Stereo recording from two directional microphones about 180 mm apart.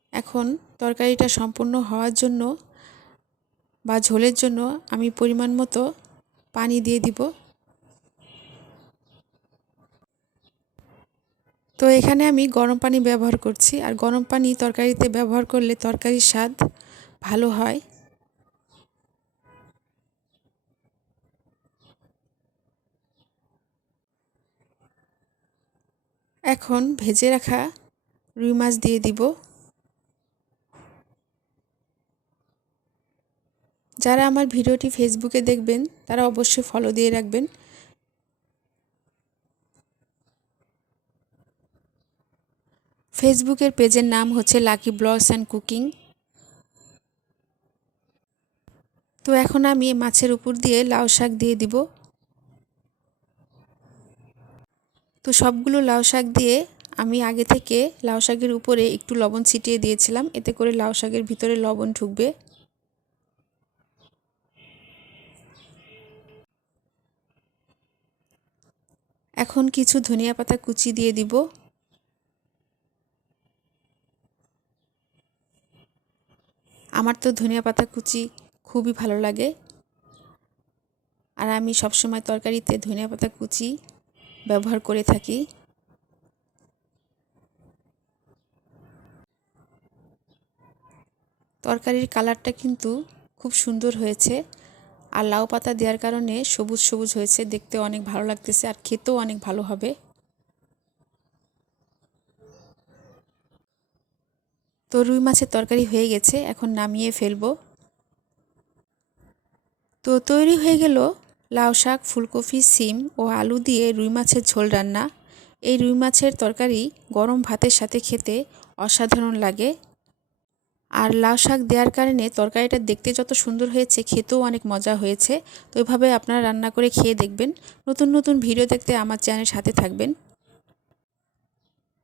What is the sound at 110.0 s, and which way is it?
A woman's voice, 40° right (ahead or behind).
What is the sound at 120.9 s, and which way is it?
Speech, 45° right (ahead or behind).